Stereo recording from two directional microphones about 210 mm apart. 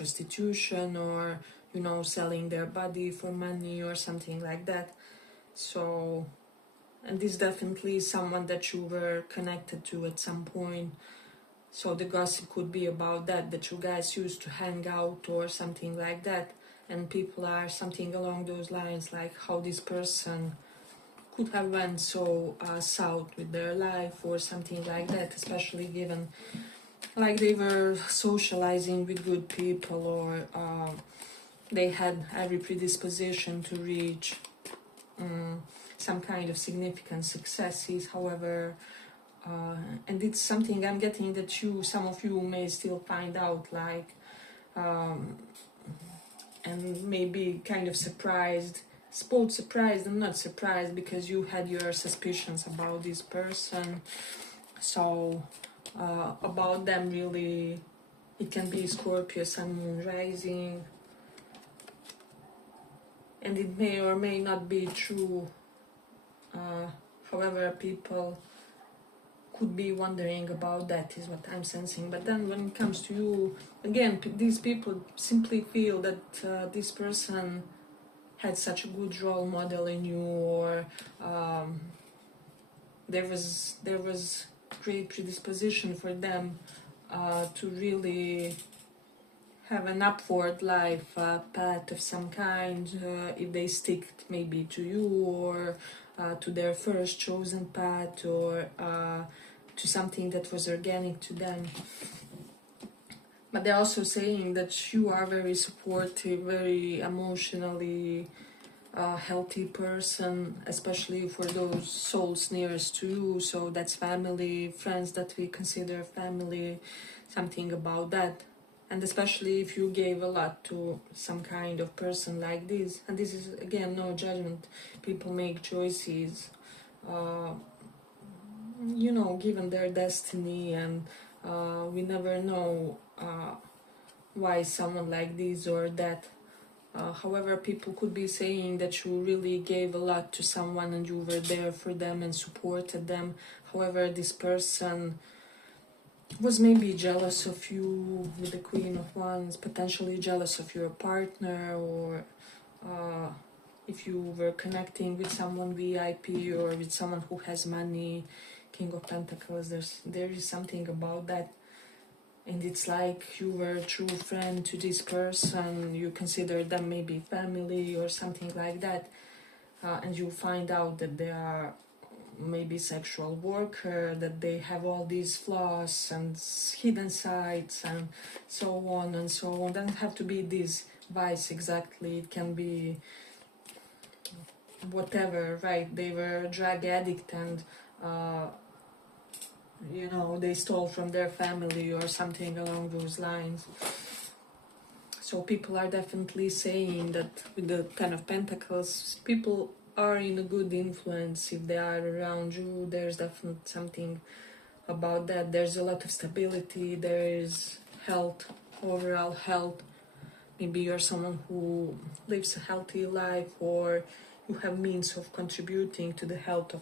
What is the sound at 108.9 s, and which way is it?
Speech, 55° left (ahead or behind).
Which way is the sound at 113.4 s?
50° left (ahead or behind).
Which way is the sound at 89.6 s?
50° left (ahead or behind).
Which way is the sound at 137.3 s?
55° left (ahead or behind).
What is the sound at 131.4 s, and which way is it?
Speech, 55° left (ahead or behind).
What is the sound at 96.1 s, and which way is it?
Speech, 50° left (ahead or behind).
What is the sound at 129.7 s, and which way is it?
Speech, 50° left (ahead or behind).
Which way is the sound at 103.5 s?
55° left (ahead or behind).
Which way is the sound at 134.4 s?
50° left (ahead or behind).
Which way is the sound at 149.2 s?
55° left (ahead or behind).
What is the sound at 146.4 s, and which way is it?
Speech, 50° left (ahead or behind).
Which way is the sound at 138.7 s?
50° left (ahead or behind).